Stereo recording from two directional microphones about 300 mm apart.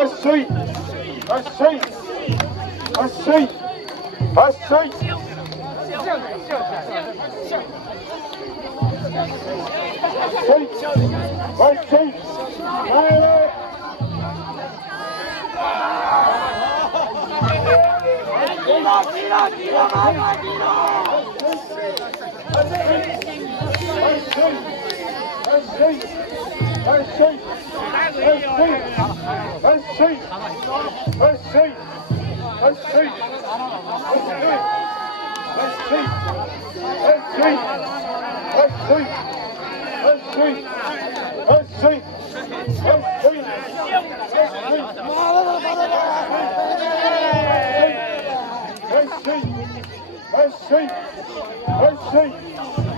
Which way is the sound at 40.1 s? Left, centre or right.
Left.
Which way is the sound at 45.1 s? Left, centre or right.
Left.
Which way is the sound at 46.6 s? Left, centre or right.
Centre.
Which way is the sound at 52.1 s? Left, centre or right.
Left.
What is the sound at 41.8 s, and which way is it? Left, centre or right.
Speech, left.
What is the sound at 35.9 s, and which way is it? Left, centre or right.
Speech, left.